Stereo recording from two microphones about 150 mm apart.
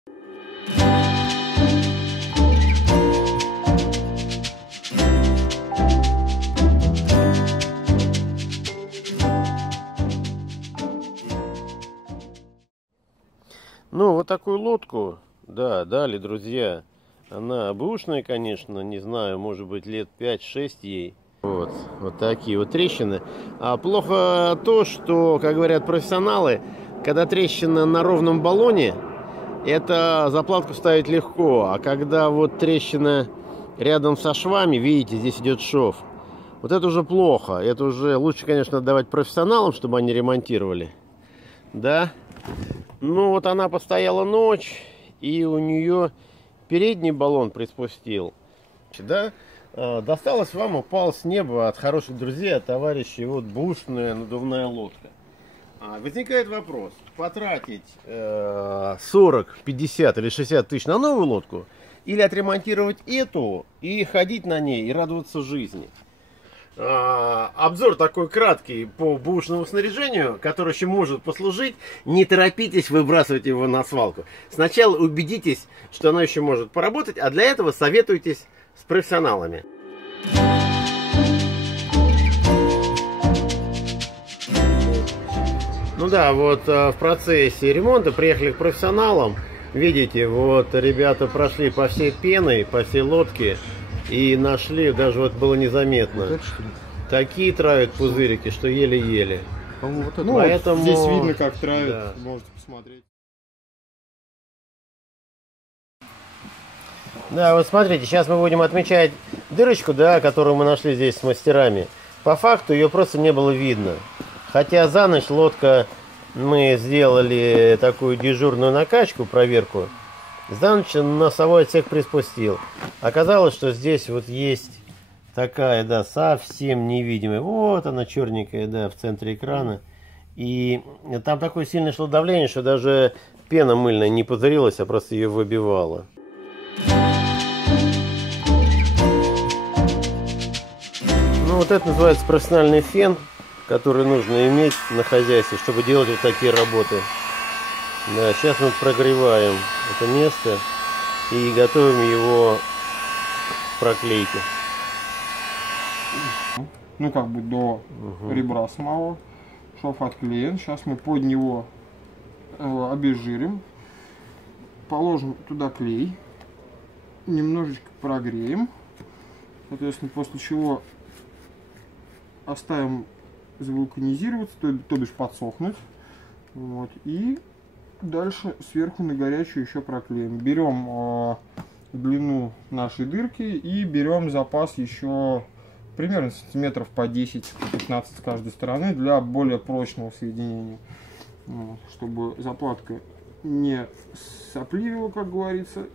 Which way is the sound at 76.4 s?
20° left (ahead or behind).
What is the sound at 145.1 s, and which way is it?
Speech, centre (ahead or behind).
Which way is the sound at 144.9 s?
15° left (ahead or behind).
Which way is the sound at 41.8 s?
5° left (ahead or behind).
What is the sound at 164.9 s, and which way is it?
Speech, 20° left (ahead or behind).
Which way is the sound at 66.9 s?
90° left.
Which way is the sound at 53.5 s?
45° left (ahead or behind).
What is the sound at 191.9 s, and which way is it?
Speech, 15° left (ahead or behind).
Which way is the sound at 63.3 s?
50° left (ahead or behind).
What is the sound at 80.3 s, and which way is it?
Music, centre (ahead or behind).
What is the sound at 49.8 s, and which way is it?
Speech, 10° left (ahead or behind).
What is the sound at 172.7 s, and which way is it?
Speech, 20° left (ahead or behind).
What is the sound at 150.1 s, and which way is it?
Speech, 5° left (ahead or behind).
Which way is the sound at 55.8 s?
45° left (ahead or behind).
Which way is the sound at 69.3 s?
90° left.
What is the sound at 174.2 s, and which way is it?
Speech, 20° left (ahead or behind).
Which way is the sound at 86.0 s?
20° right (ahead or behind).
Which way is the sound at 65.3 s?
35° left (ahead or behind).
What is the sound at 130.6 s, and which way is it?
Speech, 10° right (ahead or behind).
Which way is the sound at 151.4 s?
5° left (ahead or behind).